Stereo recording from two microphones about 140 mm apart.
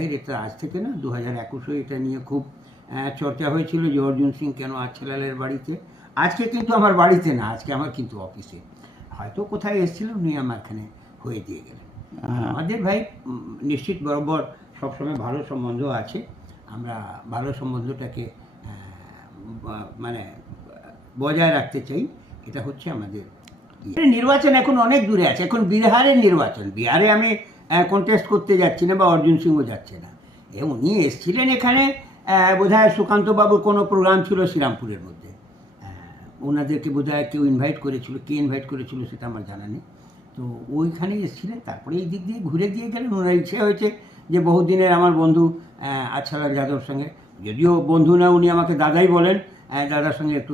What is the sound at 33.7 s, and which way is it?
Speech, 30° right (ahead or behind).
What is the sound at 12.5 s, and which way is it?
Speech, 25° right (ahead or behind).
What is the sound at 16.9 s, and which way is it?
Speech, 30° right (ahead or behind).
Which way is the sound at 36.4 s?
25° right (ahead or behind).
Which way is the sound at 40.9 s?
30° right (ahead or behind).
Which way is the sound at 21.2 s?
30° right (ahead or behind).